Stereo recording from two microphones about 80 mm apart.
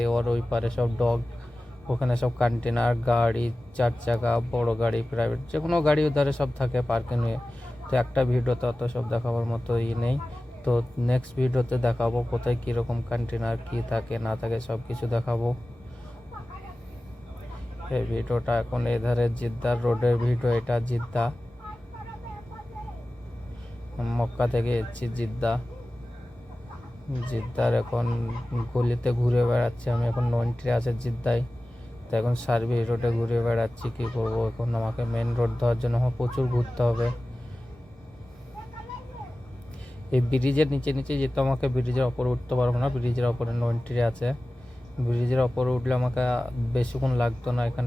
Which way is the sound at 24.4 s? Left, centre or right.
Centre.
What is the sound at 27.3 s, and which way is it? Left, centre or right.
A man's voice, centre.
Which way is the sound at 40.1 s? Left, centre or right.
Centre.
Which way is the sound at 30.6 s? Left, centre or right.
Centre.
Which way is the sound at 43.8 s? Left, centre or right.
Centre.